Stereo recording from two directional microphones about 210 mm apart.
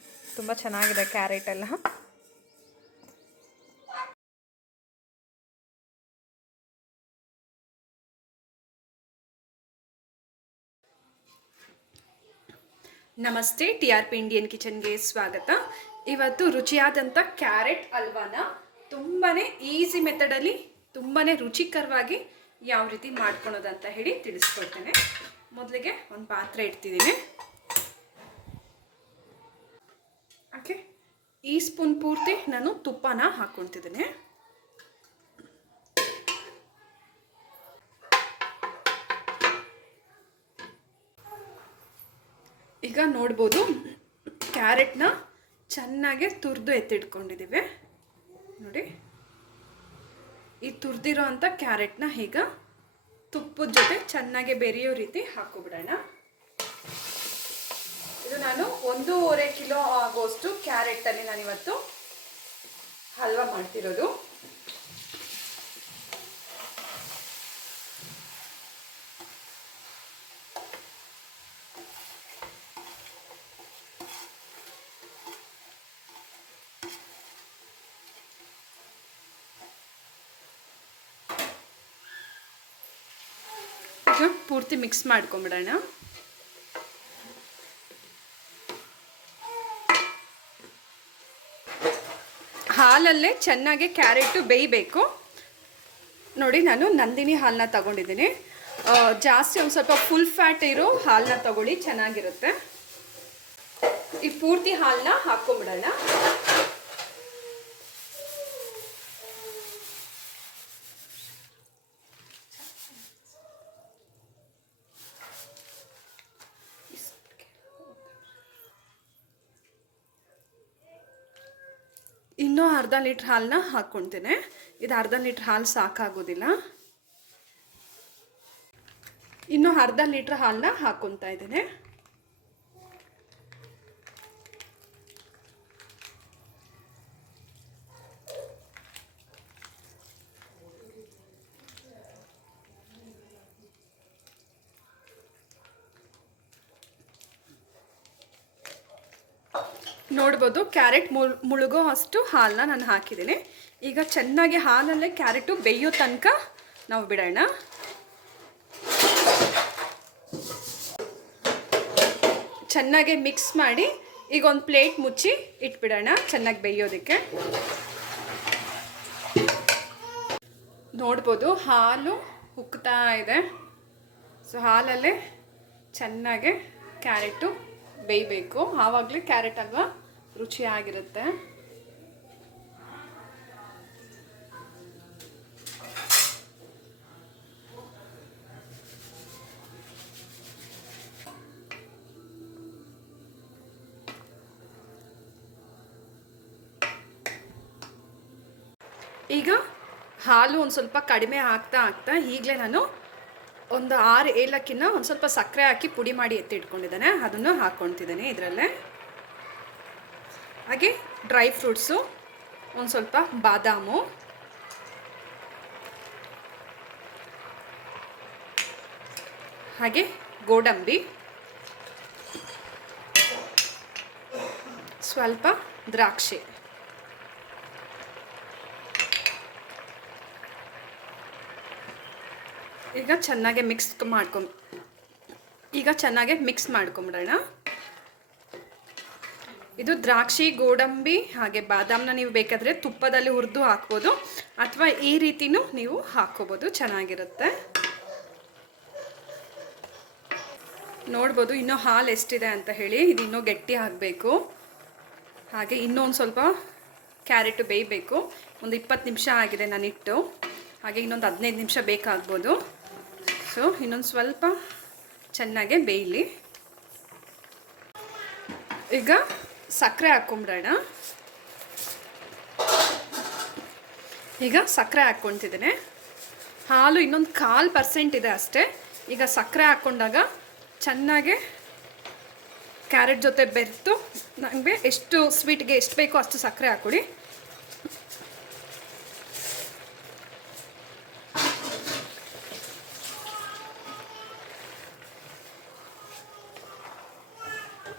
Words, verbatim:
ತುಂಬ ಚೆನ್ನಾಗಿದೆ ಕ್ಯಾರೆಟ್ ಎಲ್ಲ. ನಮಸ್ತೆ, ಟಿ ಆರ್ ಪಿ ಇಂಡಿಯನ್ ಕಿಚನ್ಗೆ ಸ್ವಾಗತ. ಇವತ್ತು ರುಚಿಯಾದಂಥ ಕ್ಯಾರೆಟ್ ಹಲ್ವಾನ ತುಂಬಾ ಈಸಿ ಮೆಥಡಲ್ಲಿ ತುಂಬಾ ರುಚಿಕರವಾಗಿ ಯಾವ ರೀತಿ ಮಾಡ್ಕೊಳೋದಂತ ಹೇಳಿ ತಿಳಿಸ್ಕೊಡ್ತೇನೆ. ಮೊದಲಿಗೆ ಒಂದು ಪಾತ್ರೆ ಇಡ್ತಿದ್ದೀನಿ. ಓಕೆ, ಈ ಸ್ಪೂನ್ ಪೂರ್ತಿ ನಾನು ತುಪ್ಪನ ಹಾಕ್ಕೊಳ್ತಿದ್ದೀನಿ. ಈಗ ನೋಡ್ಬೋದು, ಕ್ಯಾರೆಟ್ನ ಚೆನ್ನಾಗಿ ತುರಿದು ಎತ್ತಿಟ್ಕೊಂಡಿದ್ದೀವಿ. ನೋಡಿ, ಈ ತುರಿದಿರೋ ಅಂಥ ಕ್ಯಾರೆಟ್ನ ಈಗ ತುಪ್ಪದ ಜೊತೆ ಚೆನ್ನಾಗಿ ಬೆರೆಯೋ ರೀತಿ ಹಾಕೋಬಿಡೋಣ. ಇದು ನಾನು ಒಂದೂವರೆ ಕಿಲೋ ಆಗೋಷ್ಟು ಕ್ಯಾರೆಟಲ್ಲಿ ನಾನಿವತ್ತು ಹಲ್ವಾ ಮಾಡ್ತಿರೋದು. ಪೂರ್ತಿ ಮಿಕ್ಸ್ ಮಾಡ್ಕೊಂಬಿಡೋಣ. ಹಾಲಲ್ಲೇ ಚೆನ್ನಾಗಿ ಕ್ಯಾರೆಟು ಬೇಯಬೇಕು. ನೋಡಿ, ನಾನು ನಂದಿನಿ ಹಾಲನ್ನ ತಗೊಂಡಿದ್ದೀನಿ. ಜಾಸ್ತಿ ಒಂದು ಸ್ವಲ್ಪ ಫುಲ್ ಫ್ಯಾಟ್ ಇರೋ ಹಾಲನ್ನ ತಗೊಳ್ಳಿ, ಚೆನ್ನಾಗಿರುತ್ತೆ. ಈ ಪೂರ್ತಿ ಹಾಲನ್ನ ಹಾಕ್ಕೊಂಬಿಡೋಣ. ಇನ್ನೂ ಅರ್ಧ ಲೀಟ್ರ್ ಹಾಲನ್ನ ಹಾಕ್ಕೊಳ್ತೇನೆ. ಇದು ಅರ್ಧ ಲೀಟ್ರ್ ಹಾಲು ಸಾಕಾಗೋದಿಲ್ಲ. ಇನ್ನೂ ಅರ್ಧ ಲೀಟ್ರ್ ಹಾಲನ್ನ ಹಾಕ್ಕೊತಾ ಇದ್ದೇನೆ. ನೋಡ್ಬೋದು, ಕ್ಯಾರೆಟ್ ಮುಳ್ ಮುಳುಗೋ ಅಷ್ಟು ಹಾಲನ್ನ ನಾನು ಹಾಕಿದ್ದೀನಿ. ಈಗ ಚೆನ್ನಾಗಿ ಹಾಲಲ್ಲೇ ಕ್ಯಾರೆಟು ಬೇಯೋ ತನಕ ನಾವು ಬಿಡೋಣ. ಚೆನ್ನಾಗಿ ಮಿಕ್ಸ್ ಮಾಡಿ ಈಗ ಒಂದು ಪ್ಲೇಟ್ ಮುಚ್ಚಿ ಇಟ್ಬಿಡೋಣ ಚೆನ್ನಾಗಿ ಬೇಯೋದಕ್ಕೆ. ನೋಡ್ಬೋದು, ಹಾಲು ಉಕ್ತಾ ಇದೆ. ಸೊ ಹಾಲಲ್ಲೇ ಚೆನ್ನಾಗಿ ಕ್ಯಾರೆಟು ಬೇಯಬೇಕು, ಆವಾಗಲೇ ಕ್ಯಾರೆಟ್ ಹಲ್ವಾ ರುಚಿಯಾಗಿರುತ್ತೆ. ಈಗ ಹಾಲು ಒಂದು ಸ್ವಲ್ಪ ಕಡಿಮೆ ಆಗ್ತಾ ಆಗ್ತಾ ಈಗಲೇ ನಾನು ಒಂದು ಆರು ಏಲಕ್ಕಿನ ಒಂದು ಸ್ವಲ್ಪ ಸಕ್ಕರೆ ಹಾಕಿ ಪುಡಿ ಮಾಡಿ ಎತ್ತಿ ಇಟ್ಕೊಂಡಿದ್ದಾನೆ, ಅದನ್ನು ಹಾಕ್ಕೊಳ್ತಿದ್ದೇನೆ ಇದರಲ್ಲೇ. ಹಾಗೆ ಡ್ರೈ ಫ್ರೂಟ್ಸು, ಒಂದು ಸ್ವಲ್ಪ ಬಾದಾಮು, ಹಾಗೆ ಗೋಡಂಬಿ, ಸ್ವಲ್ಪ ದ್ರಾಕ್ಷಿ, ಈಗ ಚೆನ್ನಾಗಿ ಮಿಕ್ಸ್ ಮಾಡ್ಕೊಂಡ್ ಈಗ ಚೆನ್ನಾಗಿ ಮಿಕ್ಸ್ ಮಾಡ್ಕೊಂಬಿಡೋಣ. ಇದು ದ್ರಾಕ್ಷಿ, ಗೋಡಂಬಿ ಹಾಗೆ ಬಾದಾಮನ್ನ ನೀವು ಬೇಕಾದರೆ ತುಪ್ಪದಲ್ಲಿ ಹುರಿದು ಹಾಕ್ಬೋದು, ಅಥವಾ ಈ ರೀತಿನೂ ನೀವು ಹಾಕ್ಕೋಬೋದು, ಚೆನ್ನಾಗಿರುತ್ತೆ. ನೋಡ್ಬೋದು ಇನ್ನೂ ಹಾಲು ಎಷ್ಟಿದೆ ಅಂತ ಹೇಳಿ. ಇದು ಇನ್ನೂ ಗಟ್ಟಿ ಆಗಬೇಕು. ಹಾಗೆ ಇನ್ನೊಂದು ಸ್ವಲ್ಪ ಕ್ಯಾರೆಟು ಬೇಯಬೇಕು. ಒಂದು ಇಪ್ಪತ್ತು ನಿಮಿಷ ಆಗಿದೆ ನಾನಿಟ್ಟು. ಹಾಗೆ ಇನ್ನೊಂದು ಹದಿನೈದು ನಿಮಿಷ ಬೇಕಾಗ್ಬೋದು. ಸೊ ಇನ್ನೊಂದು ಸ್ವಲ್ಪ ಚೆನ್ನಾಗೆ ಬೇಯಲಿ. ಈಗ ಸಕ್ಕರೆ ಹಾಕ್ಕೊಂಬಿಡೋಣ. ಈಗ ಸಕ್ಕರೆ ಹಾಕ್ಕೊಳ್ತಿದ್ದೇನೆ. ಹಾಲು ಇನ್ನೊಂದು ಕಾಲು ಪರ್ಸೆಂಟ್ ಇದೆ ಅಷ್ಟೇ. ಈಗ ಸಕ್ಕರೆ ಹಾಕ್ಕೊಂಡಾಗ ಚೆನ್ನಾಗೆ ಕ್ಯಾರೆಟ್ ಜೊತೆ ಬೆರೆತು ನನಗೆ ಎಷ್ಟು ಸ್ವೀಟ್ಗೆ ಎಷ್ಟು ಬೇಕೋ ಅಷ್ಟು ಸಕ್ಕರೆ ಹಾಕ್ಕೊಡಿ.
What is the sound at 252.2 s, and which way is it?
A woman's voice, 45° right (ahead or behind).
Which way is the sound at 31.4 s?
45° right (ahead or behind).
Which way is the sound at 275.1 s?
50° right (ahead or behind).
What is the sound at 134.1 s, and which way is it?
Music, 15° right (ahead or behind).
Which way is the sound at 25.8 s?
50° right (ahead or behind).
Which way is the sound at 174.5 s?
40° right (ahead or behind).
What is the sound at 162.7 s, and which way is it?
A woman's voice, 40° right (ahead or behind).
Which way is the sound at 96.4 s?
45° right (ahead or behind).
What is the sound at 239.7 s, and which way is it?
A woman's voice, 45° right (ahead or behind).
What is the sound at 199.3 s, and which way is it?
A woman's voice, 50° right (ahead or behind).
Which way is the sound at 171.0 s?
30° right (ahead or behind).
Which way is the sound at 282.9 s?
50° right (ahead or behind).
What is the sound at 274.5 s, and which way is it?
A woman's voice, 40° right (ahead or behind).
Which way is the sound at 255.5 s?
50° right (ahead or behind).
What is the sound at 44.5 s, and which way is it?
A woman's voice, 40° right (ahead or behind).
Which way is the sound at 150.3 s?
45° right (ahead or behind).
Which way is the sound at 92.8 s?
50° right (ahead or behind).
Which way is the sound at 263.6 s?
50° right (ahead or behind).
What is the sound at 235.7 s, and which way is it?
A woman's voice, 50° right (ahead or behind).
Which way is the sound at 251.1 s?
45° right (ahead or behind).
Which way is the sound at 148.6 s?
Centre (ahead or behind).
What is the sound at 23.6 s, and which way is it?
A woman's voice, 55° right (ahead or behind).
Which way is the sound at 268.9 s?
45° right (ahead or behind).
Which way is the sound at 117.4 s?
40° right (ahead or behind).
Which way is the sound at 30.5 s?
45° right (ahead or behind).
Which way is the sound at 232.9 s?
50° right (ahead or behind).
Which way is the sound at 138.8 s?
10° left (ahead or behind).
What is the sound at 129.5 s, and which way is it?
A woman's voice, 40° right (ahead or behind).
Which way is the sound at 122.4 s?
45° right (ahead or behind).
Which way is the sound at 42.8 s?
40° right (ahead or behind).